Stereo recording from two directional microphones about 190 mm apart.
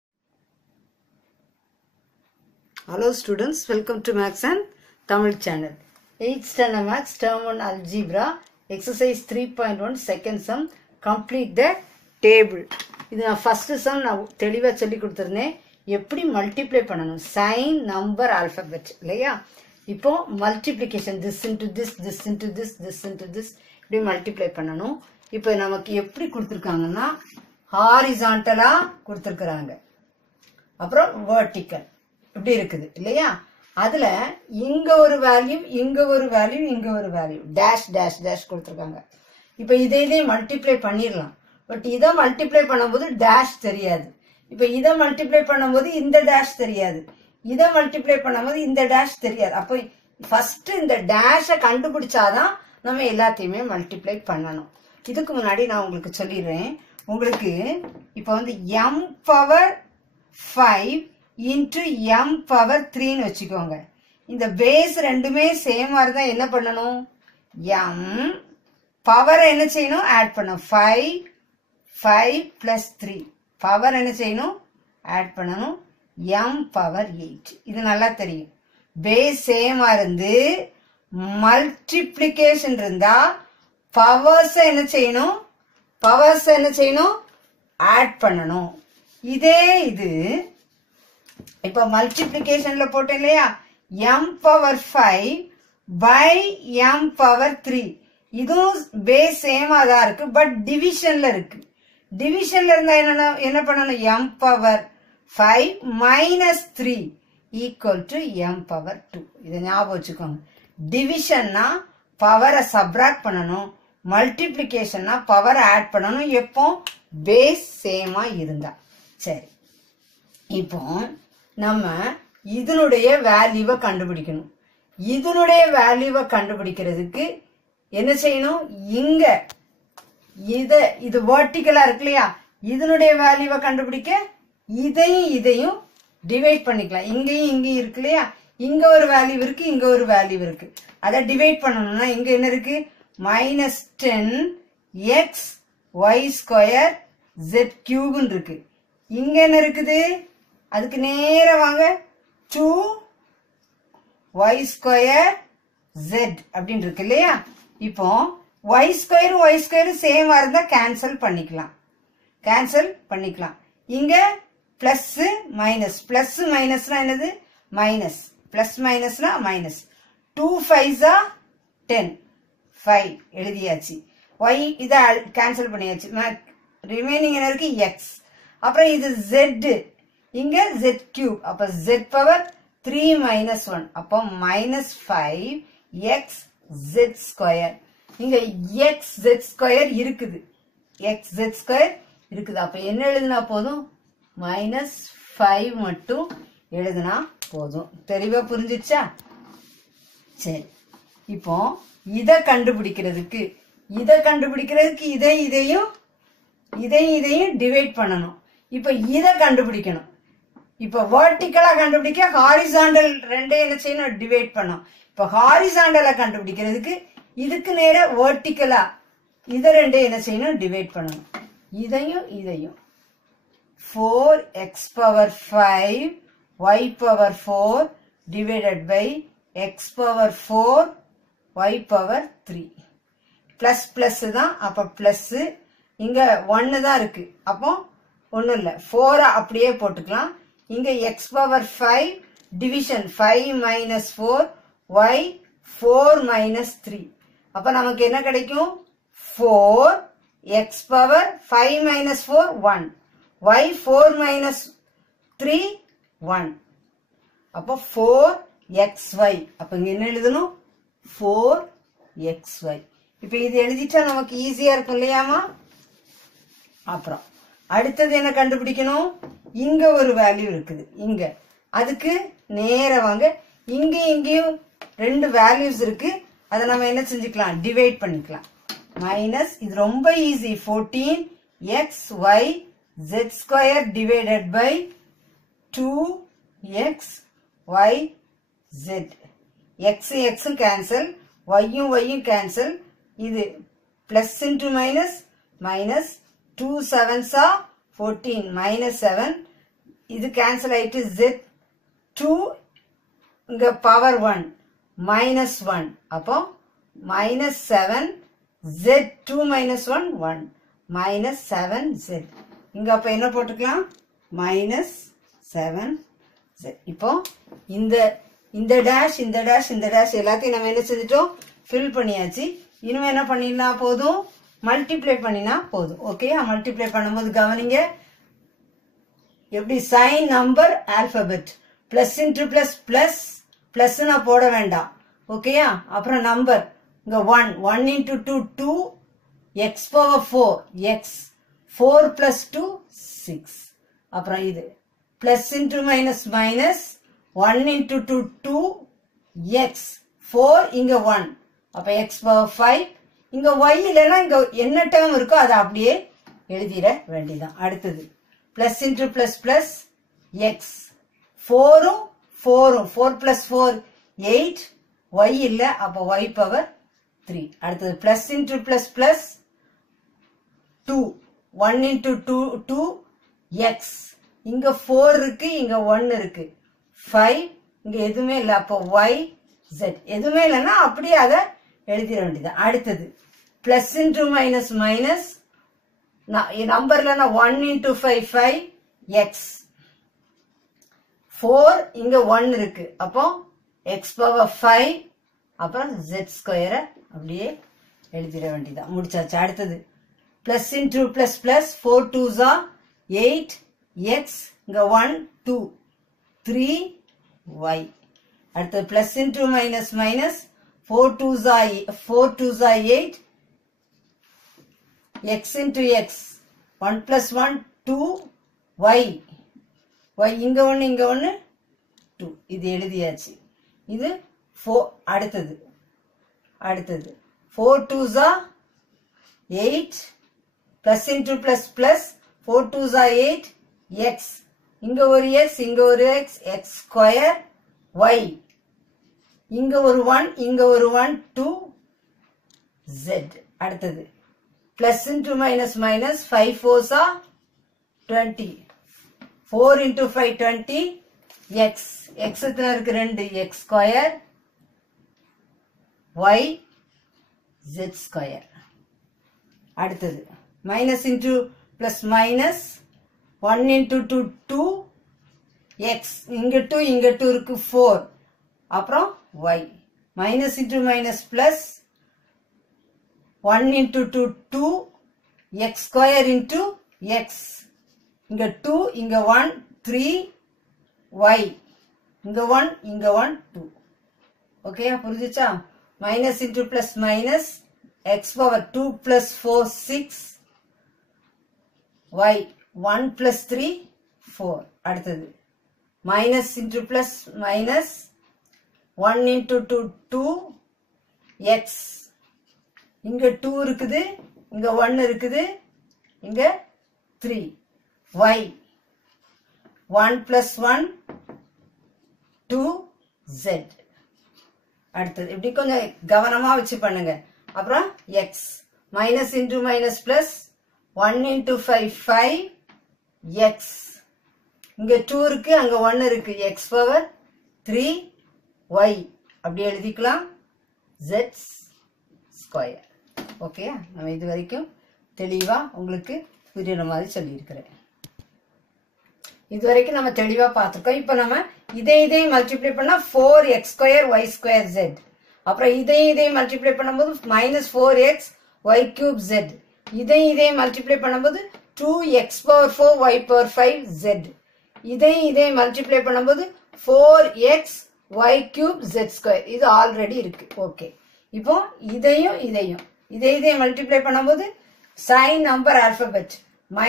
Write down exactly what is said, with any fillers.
Hello students, welcome to Maths and Tamil channel. eighth standard Maths term one algebra exercise three point one second sum complete the table. இது நான் first sum நான் தெளிவா சொல்லி கொடுத்திருந்தேன். எப்படி multiply பண்ணனும் sign number alphabet இல்லையா? இப்போ multiplication this into this this into this this into this இப்படி மல்டிப்ளை பண்ணனும். இப்போ நமக்கு எப்படி கொடுத்திருக்காங்கன்னா ஹாரிசான்டலா கொடுத்திருக்காங்க. அப்புறம் vertical இப்படி இருக்குது இல்லையா? அதுல இங்க ஒரு வேல்யூ இங்க ஒரு வேல்யூ இங்க ஒரு வேல்யூ டேஷ் டேஷ் டேஷ் கொடுத்திருக்காங்க. இப்போ இதை இதே மல்டிப்ளை பண்ணிரலாம். பட் இத மல்டிப்ளை பண்ணும்போது டேஷ் தெரியாது. இப்போ இத மல்டிப்ளை பண்ணும்போது இந்த டேஷ் தெரியாது. இத மல்டிப்ளை பண்ணும்போது இந்த டேஷ் தெரியாது. அப்போ ஃபர்ஸ்ட் இந்த டேஷை கண்டுபிடிச்சாதான் நம்ம எல்லாத்தையுமே மல்டிப்ளை பண்ணணும். இதுக்கு முன்னாடி நான் உங்களுக்கு சொல்லிடுறேன். உங்களுக்கு இப்போ வந்து m power five into m power three ன்னு வச்சுக்கோங்க. இந்த பேஸ் ரெண்டுமே சேமா இருந்தா என்ன பண்ணணும்? m பவர் என்ன செய்யணும்? ஆட் பண்ணணும். five five plus three power என்ன செய்யணும்? ஆட் பண்ணணும். m power eight. இது நல்லா தெரியும். பேஸ் சேமா இருந்து மல்டிப்ளிகேஷன் இருந்தா பவர்ஸ் என்ன செய்யணும்? பவர்ஸ் என்ன செய்யணும்? ஆட் பண்ணணும். இதே இது இப்போ மல்டிப்ளிகேஷன்ல போட்டேன் இல்லையா? m power five by m power three. இதுவும் பேஸ் சேமா தான் இருக்கு. பட் டிவிஷன்ல இருக்கு. டிவிஷன்ல இருந்தா என்ன என்ன பண்ணணும்? m power five minus three equal to m power two. இதை ஞாபகம் வச்சுக்கோங்க. டிவிஷன்னா பவரை சப்ராக்ட் பண்ணணும். மல்டிப்ளிகேஷன்னா பவரை ஆட் பண்ணணும். எப்போ? பேஸ் சேமா இருந்தா. சரி, இப்போ நம்ம இதனுடைய வேல்யூவை கண்டுபிடிக்கணும். இதனுடைய வேல்யூவை கண்டுபிடிக்கிறதுக்கு என்ன செய்யணும்? இங்க இத இது வெர்டிகலா இருக்கு இல்லையா? இதனுடைய வேல்யூவை கண்டுபிடிக்க இதையும் இதையும் டிவைட் பண்ணிக்கலாம். இங்கேயும் இங்கேயும் இருக்கு இல்லையா? இங்க ஒரு வேல்யூ இருக்கு, இங்க ஒரு வேல்யூ இருக்கு. அதை டிவைட் பண்ணணும்னா இங்க என்ன இருக்கு? Minus ten X Y square jet கியூப்னு இருக்கு. இங்க என்ன இருக்குது? அதுக்கு நேர வாங்க. டூ y square z அப்படின்னு இருக்கு இல்லையா? இப்போ y square y square same இருந்தா கேன்சல் பண்ணிக்கலாம். கேன்சல் பண்ணிக்கலாம். இங்க பிளஸ் மைனஸ், பிளஸ் மைனஸ்னா என்னது? Minus. Plus மைனஸ்னா minus. Two ஃபைவ்ஸா ten, five எழுதியாச்சு. y இத கேன்சல் பண்ணியாச்சு. ரிமைனிங் என்ன இருக்கு? x. அப்புறம் இது z, இங்க z கியூப். அப்ப z power three minus one. அப்போ minus five X jet square. இங்க எக்ஸ் ஜெட் ஸ்கொயர் இருக்குது. எக்ஸ் ஜெட் ஸ்கொயர் இருக்குது. அப்ப என்ன எழுதுனா போதும்? மைனஸ் ஃபைவ் மட்டும் எழுதுனா போதும். தெளிவா புரிஞ்சிச்சா? சரி, இப்போ இத கண்டுபிடிக்கிறதுக்கு இத கண்டுபிடிக்கிறதுக்கு இதை இதையும் இதை இதையும் டிவைட் பண்ணணும். இப்ப இத கண்டுபிடிக்கணும். இப்ப வெர்டிகலா கண்டுபிடிக்க ஹாரிசாண்டல் ரெண்டே என்ன செய்யணும்? டிவைட் பண்ணும். இப்ப ஹாரிசாண்டலா கண்டுபிடிக்கிறதுக்கு இதுக்கு நேர வெர்டிகலா இத ரெண்டே என்ன செய்யணும்? டிவைட் பண்ணணும். இதையும் இதையும் four X power five Y power four divided by X power four Y power three. Plus plus தான். அப்ப பிளஸ் இங்க ஒன்னு தான் இருக்கு. அப்போ ஒன்னும் இல்ல, ஃபோர் அப்படியே போட்டுக்கலாம். இங்க X power five division five minus four Y four minus three. அப்ப நமக்கு என்ன கிடைக்கும்? Four X power five minus four one, Y four minus three one. அப்போ ஃபோர் எக்ஸ் ஒய். அப்ப இங்க என்ன எழுதணும்? Four X Y. இப்ப இது எழுதிட்டா நமக்கு ஈஸியா இருக்கும் இல்லையாமா? அப்புறம் அடுத்தது என்ன கண்டுபிடிக்கணும்? இங்க ஒரு வேல்யூ இருக்குது. இங்க அதுக்கு நேர வாங்க. இங்க இங்கேயும் ரெண்டு வேல்யூஸ் இருக்கு. அதை நம்ம என்ன செஞ்சுக்கலாம்? டிவைட் பண்ணிக்கலாம். மைனஸ் இது ரொம்ப easy. Fourteen X Y jet square divided by two X Y jet. X எக்ஸும் கேன்சல், ஒய்யும் ஒய்யும் கேன்சல். இது plus into minus minus. Two செவன்ஸா fourteen minus seven. இது கேன்சல் ஆயிட்டு z டூ இங்க பவர் ஒன் மைனஸ் ஒன், அப்போ minus seven jet two minus one one minus seven jet. இங்க அப்ப என்ன போட்டுக்கலாம் மைனஸ் செவன் ஜெட். இப்போ இந்த இந்த டேஷ் இந்த டேஷ் இந்த டேஷ் எல்லாத்தையும் நம்ம என்ன செஞ்சுட்டோம் ஃபில் பண்ணியாச்சு. இனிமே என்ன பண்ணினா போதும் மல்டிப்ளை பண்ணினா போதும். ஓகே, மல்டிப்ளை பண்ணும்போது கவனிங்க எப்படி sign number alphabet plus into plus plus plus நான் போட வேண்டாம். ஓகேயா, அப்புறம் நம்பர் இங்க one one into two two X power four X four plus two six. அப்புறம் இது plus into minus minus one into two two X four இங்க one அப்ப எக்ஸ் பவர் ஃபைவ். இங்க ஒய் இல்லைன்னா இங்க என்ன டேர்ம் இருக்கோ அதை அப்படியே எழுதிட வேண்டியதான். அடுத்தது plus into plus plus X ஃபோரும் ஃபோரும் four plus four eight Y இல்ல அப்ப ஒய் பவர் த்ரீ. அடுத்தது plus into plus plus two one into two two X இங்க ஃபோர் இருக்கு இங்க ஒன் இருக்கு ஃபைவ் இங்க எதுவுமே இல்லை அப்போ ஒய் ஜெட். எதுவுமே இல்லைன்னா அப்படியே அதை எழுதிட வேண்டியது. அடுத்தது பிளஸ் இன்டு மைனஸ் மைனஸ் நம்பர்ல one into five five X four இங்க ஒன் இருக்கு அப்போ எக்ஸ் பவர் ஃபைவ் அப்புறம் ஜெட் ஸ்கொயரை அப்படியே எழுதிட வேண்டியதான். முடிச்சாச்சு. அடுத்தது plus into plus plus four two ஜா எயிட் எக்ஸ் இங்க ஒன் டூ த்ரீ ஒய். அடுத்தது plus into minus minus four two ஜா ஃபோர் டூ ஜா eight X into X one plus one two Y Y இங்க ஒன்னு இங்க ஒன்னு டூ. இது எழுதியாச்சு. இது four. அடுத்தது அடுத்தது ஃபோர் டூ ஜா eight plus into plus plus four two ஜா எயிட் எக்ஸ் இங்க ஒரு எக்ஸ் இங்க ஒரு எக்ஸ் எக்ஸ் ஸ்கொயர் ஒய் இங்க ஒரு ஒன் இங்க ஒரு ஒன் டூ ஜெட். அடுத்தது plus into minus minus five four ஜா twenty four into five twenty X X எத்தனை இருக்கு ரெண்டு X square Y jet square. அடுத்தது minus into plus minus one into two two X இங்க two இங்க two இருக்கு four அப்புறம் Y minus into minus plus one into two two X square into X இங்க two இங்க one three Y இங்க one இங்க one two. Okay, புரிஞ்சுச்சா? Minus into plus minus X power two plus four six Y one plus three four. அடுத்தது minus into plus minus one into two two X இங்க two இருக்குது இங்க one இருக்குது இங்க three Y one plus one to Z. அடுத்தது இப்படி கொஞ்சம் கவனமா வச்சு பண்ணுங்க. அப்புறம் X minus into minus plus one into five five X இங்க டூ இருக்கு அங்க ஒன் இருக்கு எக்ஸ் பவர் த்ரீ ஒய் அப்படி எழுதிக்கலாம் ஜெட் ஸ்கொயர். ஓகே, நம்ம இது வரைக்கும் தெளிவா உங்களுக்கு புரியுற மாதிரி சொல்லியிருக்கிறேன். இது வரைக்கும் நம்ம தெளிவா பார்த்திருக்கோம். இப்ப நம்ம இதை இதையும் மல்டிப்ளை பண்ணா four X square Y square jet. அப்புறம் இதையும் இதையும் மல்டிப்ளை பண்ணும்போது minus four X Y cube jet. இதையும் இதையும் மல்டிப்ளை பண்ணும்போது two X power four Y power five jet. இதையும் இதையும் மல்டிப்ளை பண்ணும்போது four X Y cube jet square. இது ஆல்ரெடி இருக்கு. ஓகே, இப்போ இதையும் இதையும் இதை இதையும் மல்டிப்ளை பண்ணும்போது சைன் நம்பர் ஆல்பபெட்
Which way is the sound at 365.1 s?
15° left (ahead or behind).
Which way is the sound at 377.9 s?
10° left (ahead or behind).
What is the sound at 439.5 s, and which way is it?
A woman's voice, 15° left (ahead or behind).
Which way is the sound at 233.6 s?
10° left (ahead or behind).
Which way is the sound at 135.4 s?
15° left (ahead or behind).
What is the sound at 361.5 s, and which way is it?
A woman's voice, 15° left (ahead or behind).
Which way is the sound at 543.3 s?
20° left (ahead or behind).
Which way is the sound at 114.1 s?
20° left (ahead or behind).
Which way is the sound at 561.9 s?
20° left (ahead or behind).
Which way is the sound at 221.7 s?
15° left (ahead or behind).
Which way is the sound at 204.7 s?
15° left (ahead or behind).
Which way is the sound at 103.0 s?
15° left (ahead or behind).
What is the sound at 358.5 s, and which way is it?
A woman's voice, 15° left (ahead or behind).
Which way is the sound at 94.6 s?
15° left (ahead or behind).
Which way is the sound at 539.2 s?
20° left (ahead or behind).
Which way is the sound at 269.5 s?
15° left (ahead or behind).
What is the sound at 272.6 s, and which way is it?
A woman's voice, 15° left (ahead or behind).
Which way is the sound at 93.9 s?
15° left (ahead or behind).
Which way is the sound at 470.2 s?
15° left (ahead or behind).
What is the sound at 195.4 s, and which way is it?
Speech, 10° left (ahead or behind).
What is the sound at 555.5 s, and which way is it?
A woman's voice, 20° left (ahead or behind).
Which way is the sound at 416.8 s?
20° left (ahead or behind).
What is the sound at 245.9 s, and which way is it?
Speech, 10° left (ahead or behind).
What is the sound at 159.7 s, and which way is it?
A woman's voice, 15° left (ahead or behind).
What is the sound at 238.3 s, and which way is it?
Speech, 10° left (ahead or behind).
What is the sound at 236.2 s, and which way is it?
Speech, 15° left (ahead or behind).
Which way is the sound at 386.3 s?
10° left (ahead or behind).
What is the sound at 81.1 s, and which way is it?
A woman's voice, 15° left (ahead or behind).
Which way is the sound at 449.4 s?
15° left (ahead or behind).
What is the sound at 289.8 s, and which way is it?
Speech, 15° left (ahead or behind).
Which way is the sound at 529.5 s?
10° left (ahead or behind).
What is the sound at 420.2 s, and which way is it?
Speech, 15° left (ahead or behind).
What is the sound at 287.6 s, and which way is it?
Speech, 10° left (ahead or behind).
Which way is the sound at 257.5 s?
10° left (ahead or behind).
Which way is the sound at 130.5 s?
15° left (ahead or behind).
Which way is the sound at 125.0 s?
15° left (ahead or behind).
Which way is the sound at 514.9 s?
15° left (ahead or behind).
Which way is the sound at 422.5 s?
15° left (ahead or behind).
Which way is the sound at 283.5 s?
10° left (ahead or behind).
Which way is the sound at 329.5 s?
15° left (ahead or behind).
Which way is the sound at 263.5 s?
20° left (ahead or behind).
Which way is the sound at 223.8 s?
10° left (ahead or behind).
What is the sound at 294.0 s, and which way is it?
A woman's voice, 10° left (ahead or behind).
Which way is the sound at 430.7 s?
15° left (ahead or behind).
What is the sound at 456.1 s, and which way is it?
Speech, centre (ahead or behind).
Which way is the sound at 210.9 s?
20° left (ahead or behind).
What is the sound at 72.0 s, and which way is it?
A woman's voice, 15° left (ahead or behind).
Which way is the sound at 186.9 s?
15° left (ahead or behind).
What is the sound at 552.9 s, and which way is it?
A woman's voice, 25° left (ahead or behind).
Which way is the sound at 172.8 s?
15° left (ahead or behind).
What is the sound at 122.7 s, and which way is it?
A woman's voice, 20° left (ahead or behind).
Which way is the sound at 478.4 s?
15° left (ahead or behind).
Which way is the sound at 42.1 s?
15° left (ahead or behind).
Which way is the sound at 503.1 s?
15° left (ahead or behind).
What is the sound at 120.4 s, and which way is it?
A woman's voice, 15° left (ahead or behind).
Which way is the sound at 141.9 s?
15° left (ahead or behind).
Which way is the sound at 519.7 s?
10° left (ahead or behind).